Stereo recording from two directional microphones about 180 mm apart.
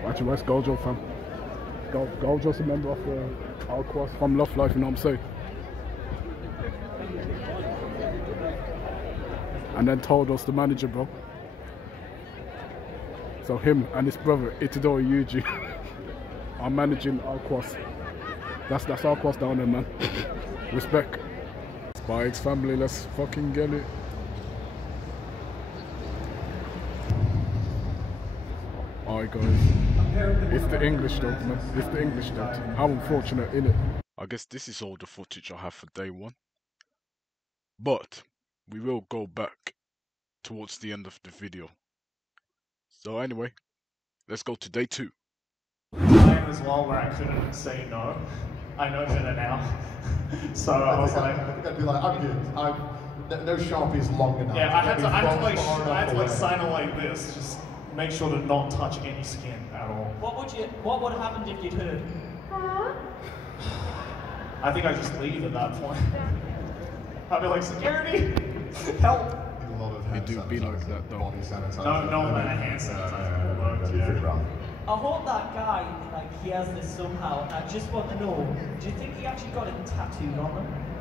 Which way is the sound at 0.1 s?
10° right (ahead or behind).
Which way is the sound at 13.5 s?
15° left (ahead or behind).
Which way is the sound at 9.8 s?
20° left (ahead or behind).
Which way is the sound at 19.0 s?
Centre (ahead or behind).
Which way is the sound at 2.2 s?
20° right (ahead or behind).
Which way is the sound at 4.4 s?
5° left (ahead or behind).